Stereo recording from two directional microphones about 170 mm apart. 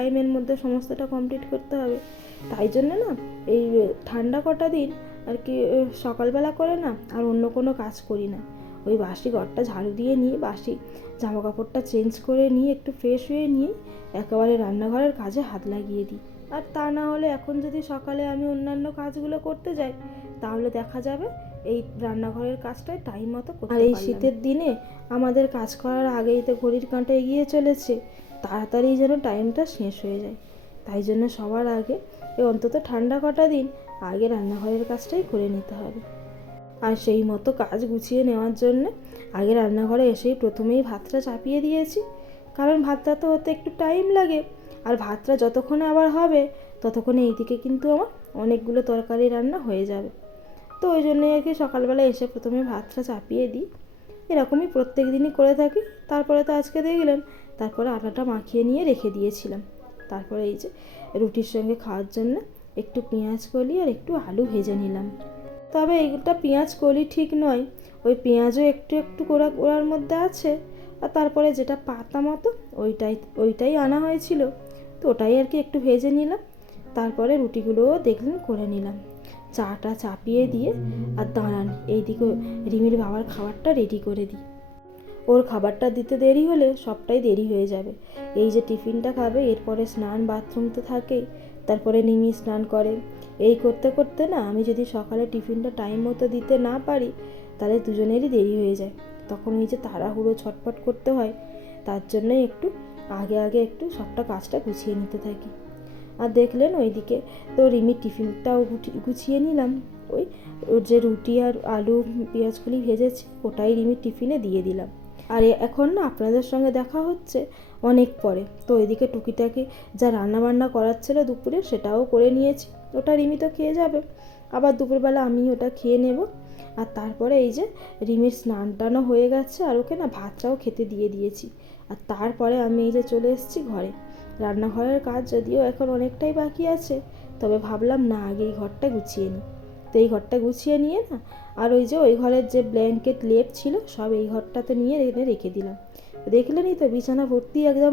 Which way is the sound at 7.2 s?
10° left (ahead or behind).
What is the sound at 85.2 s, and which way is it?
A woman's voice, 15° left (ahead or behind).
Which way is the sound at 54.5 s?
15° left (ahead or behind).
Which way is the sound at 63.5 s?
20° left (ahead or behind).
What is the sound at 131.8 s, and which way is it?
A woman's voice, 20° left (ahead or behind).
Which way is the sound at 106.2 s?
20° left (ahead or behind).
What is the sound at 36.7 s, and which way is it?
A woman's voice, 20° left (ahead or behind).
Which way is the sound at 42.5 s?
20° left (ahead or behind).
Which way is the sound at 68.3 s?
20° left (ahead or behind).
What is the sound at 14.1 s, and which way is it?
A woman's voice, 20° left (ahead or behind).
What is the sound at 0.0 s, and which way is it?
A woman's voice, 15° left (ahead or behind).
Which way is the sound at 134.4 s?
20° left (ahead or behind).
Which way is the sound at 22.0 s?
15° left (ahead or behind).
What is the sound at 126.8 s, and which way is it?
A woman's voice, 20° left (ahead or behind).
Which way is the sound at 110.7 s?
15° left (ahead or behind).